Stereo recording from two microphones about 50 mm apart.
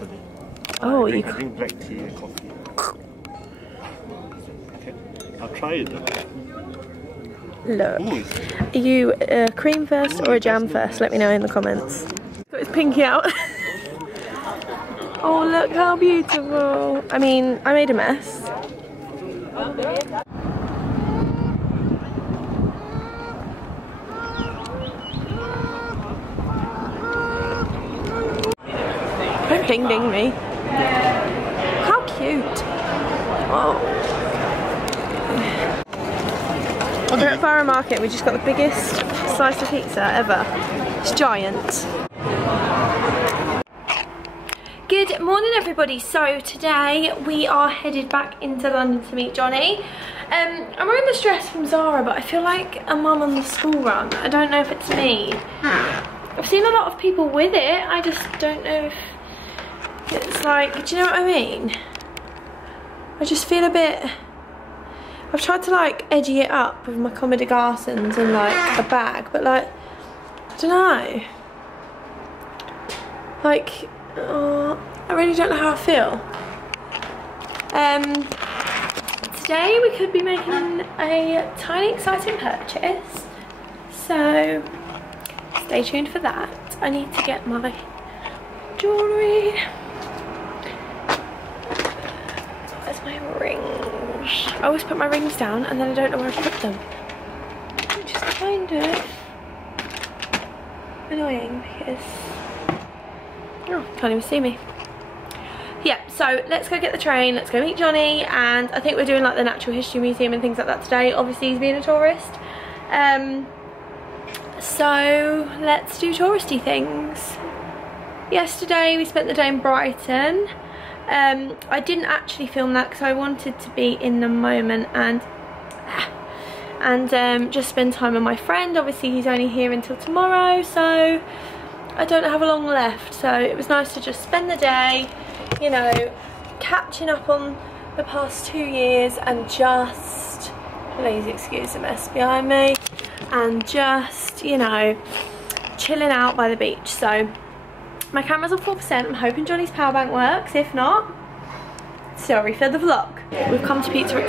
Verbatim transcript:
Oh, I drink, you I drink black tea and coffee. Okay. I'll try it though. Look. Ooh, are you a cream first Ooh, or a jam first? Nice. Let me know in the comments. Got his pinky out. Oh, look how beautiful. I mean, I made a mess. Don't ding ding me. How cute. Oh. We're at Borough Market. We just got the biggest slice of pizza ever. It's giant. Good morning everybody. So today we are headed back into London to meet Johnny. Um, I'm wearing the dress from Zara, but I feel like a mum on the school run. I don't know if it's me. I've seen a lot of people with it. I just don't know if it's like, do you know what I mean? I just feel a bit, I've tried to like edgy it up with my Comme des Garçons and like a bag, but like, I don't know. Like, uh, I really don't know how I feel. Um, today we could be making a tiny exciting purchase, so stay tuned for that. I need to get my jewellery. Where's my rings? I always put my rings down and then I don't know where I put them, which is kind of annoying because oh, can't even see me. Yeah, so let's go get the train, let's go meet Johnny, and I think we're doing like the Natural History Museum and things like that today. Obviously he's being a tourist. Um, so let's do touristy things. Yesterday we spent the day in Brighton. Um, I didn't actually film that because I wanted to be in the moment and and um, just spend time with my friend. Obviously he's only here until tomorrow, so I don't have a long left, so it was nice to just spend the day, you know, catching up on the past two years and just, please excuse the mess behind me, and just, you know, chilling out by the beach. So my camera's on four percent, I'm hoping Johnny's power bank works. If not, sorry for the vlog. We've come to Pizza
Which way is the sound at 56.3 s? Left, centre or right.
Right.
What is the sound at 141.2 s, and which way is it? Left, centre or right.
Speech, centre.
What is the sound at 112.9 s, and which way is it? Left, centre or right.
A woman's voice, centre.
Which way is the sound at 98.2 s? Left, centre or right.
Left.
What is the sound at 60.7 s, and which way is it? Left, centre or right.
A woman's voice, centre.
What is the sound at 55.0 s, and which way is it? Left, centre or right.
A woman's voice, right.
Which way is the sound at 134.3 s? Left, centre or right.
Centre.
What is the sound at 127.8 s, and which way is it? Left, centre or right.
A woman's voice, centre.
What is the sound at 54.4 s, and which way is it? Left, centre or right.
A woman's voice, centre.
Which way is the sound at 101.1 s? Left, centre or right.
Centre.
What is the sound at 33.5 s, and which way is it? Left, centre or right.
Speech, centre.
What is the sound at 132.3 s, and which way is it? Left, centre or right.
A woman's voice, centre.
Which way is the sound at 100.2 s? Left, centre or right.
Left.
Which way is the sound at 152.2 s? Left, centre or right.
Centre.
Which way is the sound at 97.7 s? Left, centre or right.
Left.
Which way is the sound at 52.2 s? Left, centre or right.
Centre.